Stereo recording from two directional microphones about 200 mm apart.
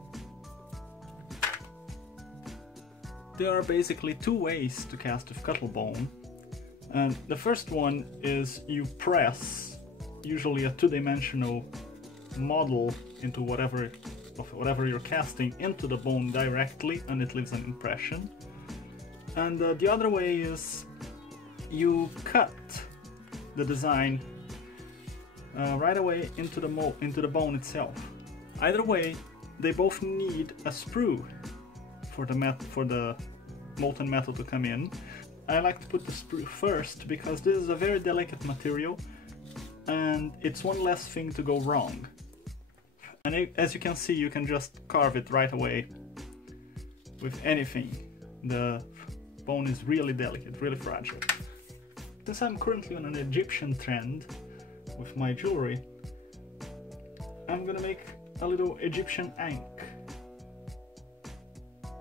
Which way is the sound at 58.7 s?
40° left (ahead or behind).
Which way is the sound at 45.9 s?
Centre (ahead or behind).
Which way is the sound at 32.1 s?
50° left (ahead or behind).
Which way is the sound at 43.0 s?
45° left (ahead or behind).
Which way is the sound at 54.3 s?
Centre (ahead or behind).